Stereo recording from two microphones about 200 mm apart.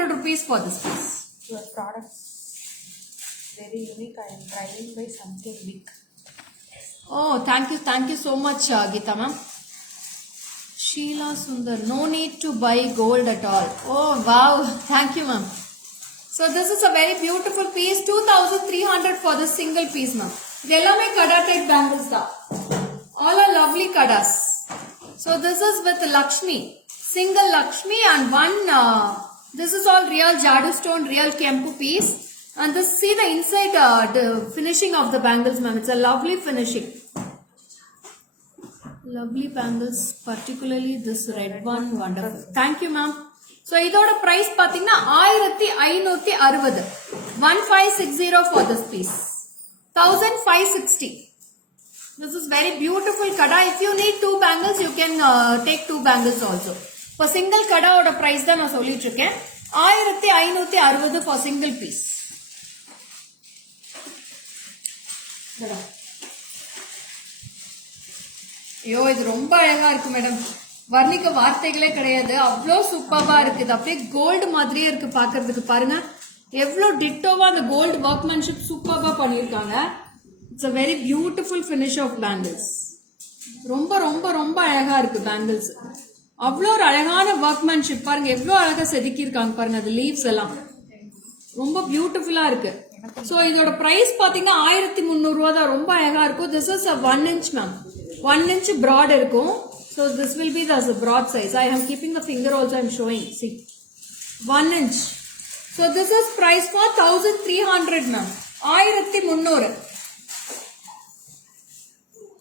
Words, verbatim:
rupees for this piece. Your product very unique. I am trying by something big. Oh, thank you, thank you so much, uh, Geeta ma'am. Sheila Sundar, no need to buy gold at all. Oh wow, thank you ma'am. So this is a very beautiful piece, two thousand three hundred for this single piece ma'am. Yellame kada type bangles da. All are lovely kadas. So this is with Lakshmi, single Lakshmi and one, uh, this is all real Jadu stone, real Kempu piece. And this, see the inside uh, the finishing of the bangles ma'am. It's a lovely finishing. Lovely bangles, particularly this red one, wonderful. Thank you ma'am. So idoda price pathina fifteen sixty. fifteen sixty for this piece. fifteen sixty. This is very beautiful kada. If you need two bangles, you can uh, take two bangles also. For single kada oda price da na sollirukken. fifteen sixty for single piece. ஐயோ இது ரொம்ப அழகா இருக்கு madam. வர்ணிக்க வார்த்தைகளே கிடையாது. அவ்வளோ சூப்பரா இருக்கு. இது அப்படியே கோல்டு மாதிரியே இருக்கு பாக்குறதுக்கு. பாருங்க எவ்வளோ டிட்டோவா அந்த கோல்டு ஒர்க்மேன்ஷிப் சூப்பரா பண்ணிருக்காங்க. It's a very beautiful finish of bangles. ரொம்ப ரொம்ப ரொம்ப அழகா இருக்கு bangles. அவ்வளோ ஒரு அழகான ஒர்க்மேன்ஷிப் பாருங்க. எவ்வளோ அழகா செதுக்கி இருக்காங்க பாருங்க. அது லீவ்ஸ் எல்லாம் ரொம்ப பியூட்டிஃபுல்லா இருக்கு. சோ இதோட பிரைஸ் பாத்தீங்கன்னா ஆயிரத்தி முன்னூறு ரூபாய் தான். ரொம்ப அழகா இருக்கும். This is a one inch ma'am. one inch broad இருக்கும். So this will be the broad size. I am keeping the finger also. I am showing. See, one inch. So this is price for one thousand three hundred ma'am. ஆயிரத்தி முன்னூறு.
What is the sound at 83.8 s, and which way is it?
A woman's voice, 15° right (ahead or behind).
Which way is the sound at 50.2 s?
40° right (ahead or behind).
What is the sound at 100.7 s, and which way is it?
A woman's voice, 35° right (ahead or behind).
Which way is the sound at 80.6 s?
10° right (ahead or behind).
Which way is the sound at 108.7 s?
55° right (ahead or behind).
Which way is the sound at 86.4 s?
10° right (ahead or behind).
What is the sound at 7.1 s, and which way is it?
A woman's voice, 40° right (ahead or behind).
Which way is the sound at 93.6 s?
25° right (ahead or behind).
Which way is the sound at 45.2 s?
50° right (ahead or behind).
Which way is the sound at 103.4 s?
30° right (ahead or behind).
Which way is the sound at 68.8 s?
45° right (ahead or behind).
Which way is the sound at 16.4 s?
40° right (ahead or behind).